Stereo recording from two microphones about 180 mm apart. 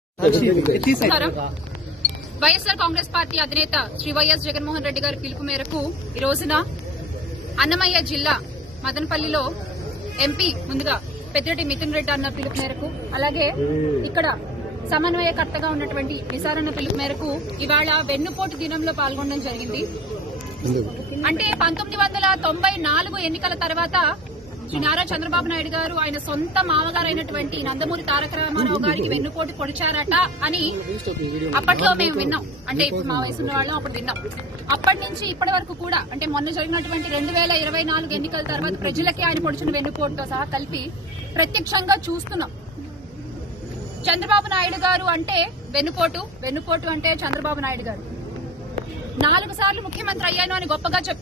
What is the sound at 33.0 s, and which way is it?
Speech, 20° right (ahead or behind).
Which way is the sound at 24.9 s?
5° right (ahead or behind).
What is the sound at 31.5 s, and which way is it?
Speech, 10° right (ahead or behind).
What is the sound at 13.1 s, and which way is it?
A woman's voice, 25° right (ahead or behind).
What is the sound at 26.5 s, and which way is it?
Speech, 30° right (ahead or behind).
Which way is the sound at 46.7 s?
20° right (ahead or behind).